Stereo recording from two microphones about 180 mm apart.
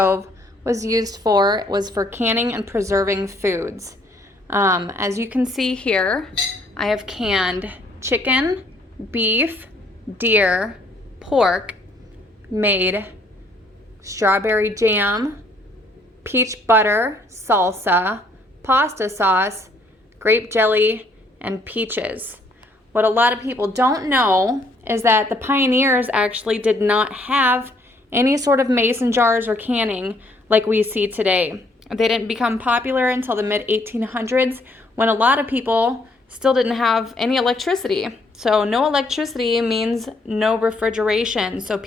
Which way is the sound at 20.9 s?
10° right (ahead or behind).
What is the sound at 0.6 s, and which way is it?
A woman's voice, 20° right (ahead or behind).